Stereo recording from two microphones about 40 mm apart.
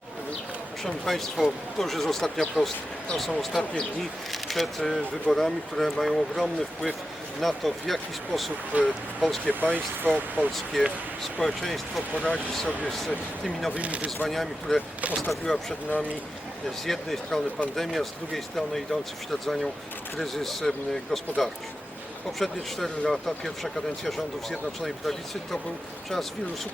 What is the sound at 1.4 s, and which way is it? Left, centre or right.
Speech, centre.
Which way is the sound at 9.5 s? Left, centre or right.
Right.